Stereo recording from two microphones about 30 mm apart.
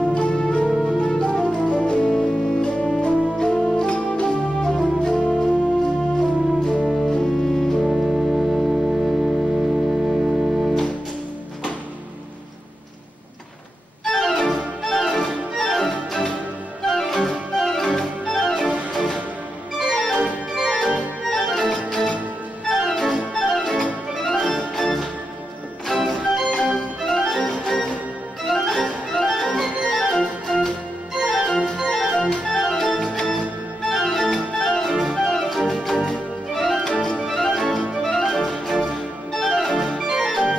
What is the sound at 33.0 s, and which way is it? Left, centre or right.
Music, left.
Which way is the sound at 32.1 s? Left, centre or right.
Centre.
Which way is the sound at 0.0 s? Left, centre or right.
Left.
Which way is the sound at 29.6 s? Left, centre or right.
Centre.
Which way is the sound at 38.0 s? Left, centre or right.
Centre.